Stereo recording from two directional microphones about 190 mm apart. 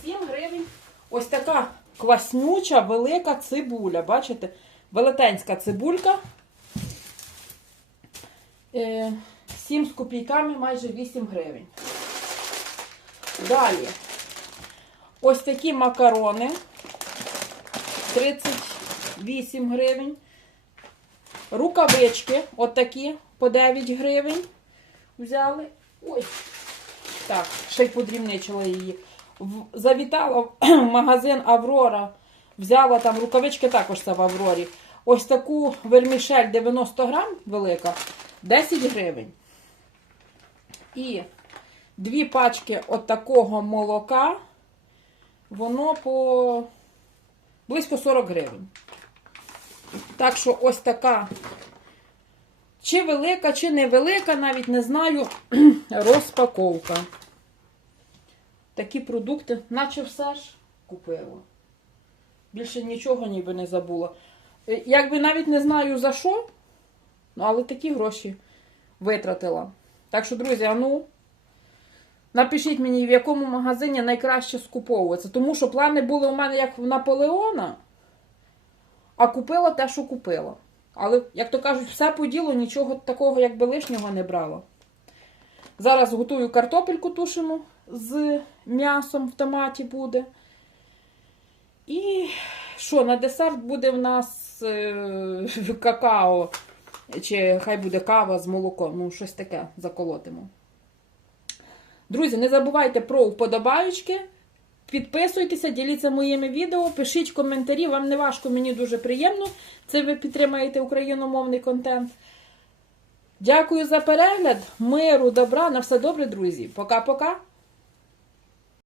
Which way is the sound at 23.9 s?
30° left (ahead or behind).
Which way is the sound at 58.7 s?
35° left (ahead or behind).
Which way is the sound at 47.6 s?
35° left (ahead or behind).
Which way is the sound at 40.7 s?
35° left (ahead or behind).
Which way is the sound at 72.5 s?
20° left (ahead or behind).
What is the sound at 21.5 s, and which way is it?
Speech, 30° left (ahead or behind).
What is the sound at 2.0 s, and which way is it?
Speech, 40° left (ahead or behind).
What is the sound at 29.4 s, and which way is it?
A woman's voice, 40° left (ahead or behind).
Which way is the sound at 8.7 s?
30° left (ahead or behind).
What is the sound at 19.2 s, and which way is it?
Speech, 40° left (ahead or behind).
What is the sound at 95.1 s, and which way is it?
A woman's voice, 35° left (ahead or behind).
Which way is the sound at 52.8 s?
30° left (ahead or behind).